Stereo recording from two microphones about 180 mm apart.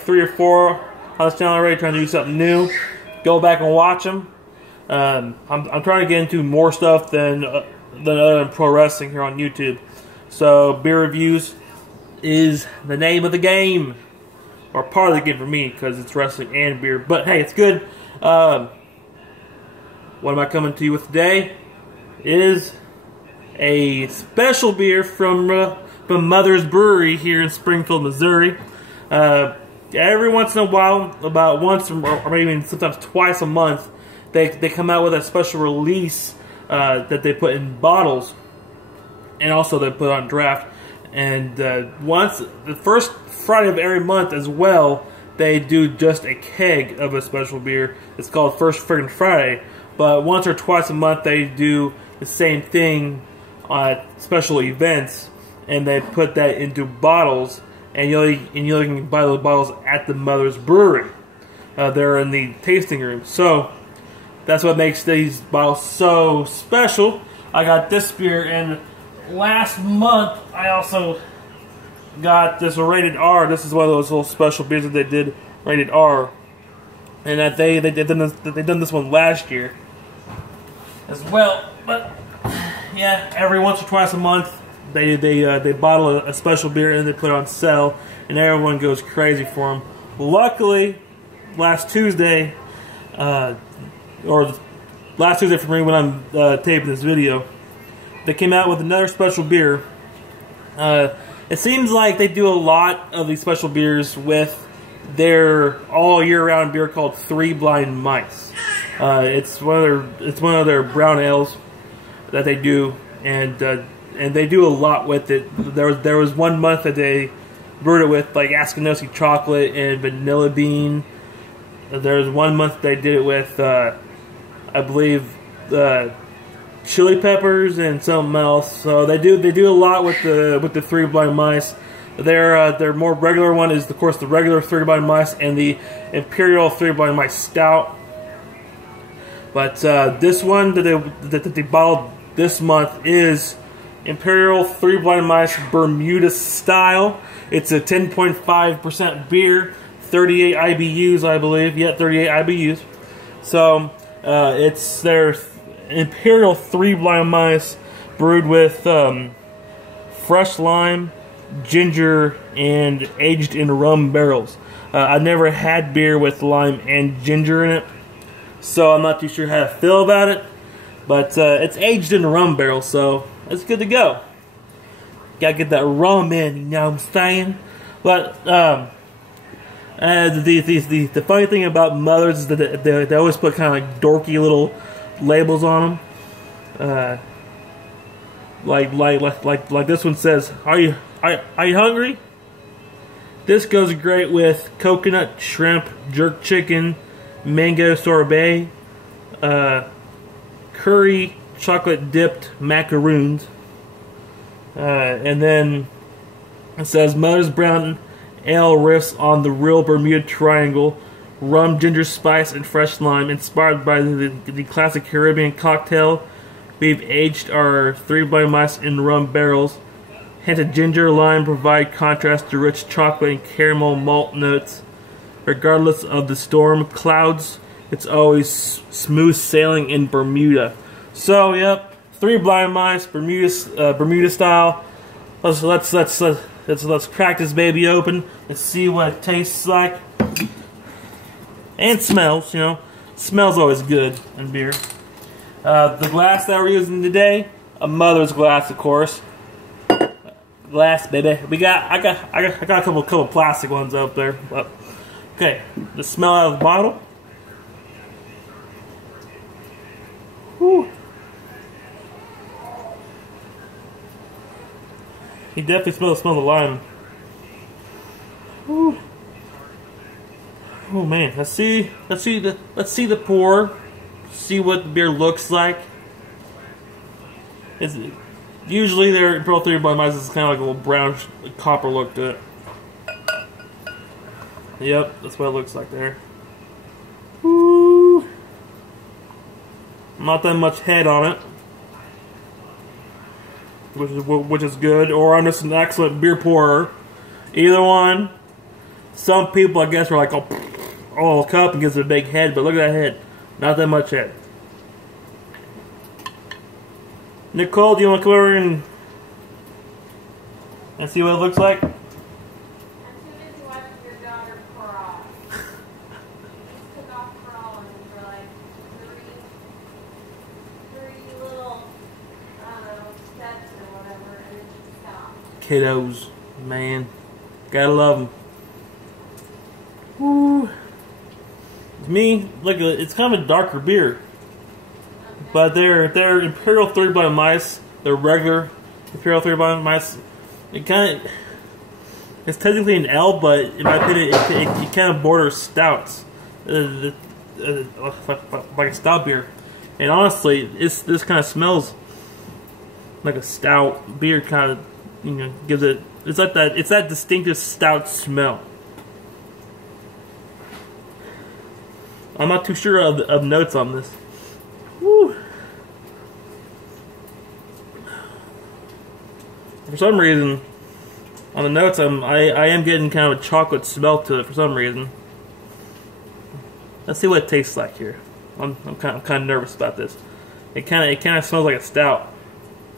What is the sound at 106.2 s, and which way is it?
Speech, 10° right (ahead or behind).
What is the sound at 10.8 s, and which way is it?
Speech, 25° right (ahead or behind).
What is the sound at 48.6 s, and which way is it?
Speech, 15° right (ahead or behind).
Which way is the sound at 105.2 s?
15° right (ahead or behind).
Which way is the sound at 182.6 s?
10° right (ahead or behind).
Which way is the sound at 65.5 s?
20° right (ahead or behind).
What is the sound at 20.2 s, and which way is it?
Speech, 10° right (ahead or behind).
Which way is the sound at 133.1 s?
20° right (ahead or behind).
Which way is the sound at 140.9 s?
15° right (ahead or behind).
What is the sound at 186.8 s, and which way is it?
Speech, 15° right (ahead or behind).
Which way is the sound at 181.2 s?
15° right (ahead or behind).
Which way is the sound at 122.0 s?
25° right (ahead or behind).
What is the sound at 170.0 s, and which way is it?
Speech, 10° right (ahead or behind).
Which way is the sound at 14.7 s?
20° right (ahead or behind).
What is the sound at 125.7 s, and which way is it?
Speech, 15° right (ahead or behind).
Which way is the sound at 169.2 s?
5° left (ahead or behind).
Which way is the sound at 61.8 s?
20° right (ahead or behind).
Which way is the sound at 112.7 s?
20° right (ahead or behind).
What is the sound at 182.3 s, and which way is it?
Speech, centre (ahead or behind).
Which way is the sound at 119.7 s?
10° right (ahead or behind).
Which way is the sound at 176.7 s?
15° right (ahead or behind).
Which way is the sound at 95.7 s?
30° right (ahead or behind).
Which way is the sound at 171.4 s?
5° right (ahead or behind).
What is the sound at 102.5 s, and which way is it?
Speech, 20° right (ahead or behind).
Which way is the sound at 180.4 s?
Centre (ahead or behind).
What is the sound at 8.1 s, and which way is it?
Speech, 5° right (ahead or behind).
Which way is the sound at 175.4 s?
5° right (ahead or behind).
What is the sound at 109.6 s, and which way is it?
Speech, 20° right (ahead or behind).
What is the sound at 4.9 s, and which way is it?
Speech, 15° right (ahead or behind).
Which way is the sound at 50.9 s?
15° right (ahead or behind).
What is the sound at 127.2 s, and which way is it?
Speech, 20° right (ahead or behind).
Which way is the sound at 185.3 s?
20° right (ahead or behind).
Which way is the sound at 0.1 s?
15° right (ahead or behind).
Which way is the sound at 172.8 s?
20° right (ahead or behind).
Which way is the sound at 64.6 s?
10° right (ahead or behind).